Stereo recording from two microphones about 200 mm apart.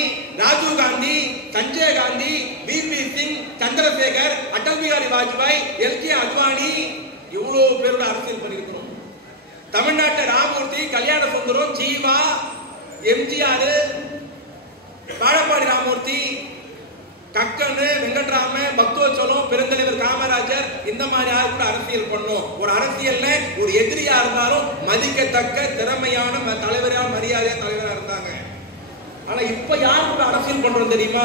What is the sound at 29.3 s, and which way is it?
A man's voice, 50° right (ahead or behind).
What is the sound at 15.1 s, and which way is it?
A man's voice, 50° right (ahead or behind).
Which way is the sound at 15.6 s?
50° right (ahead or behind).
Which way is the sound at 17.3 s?
50° right (ahead or behind).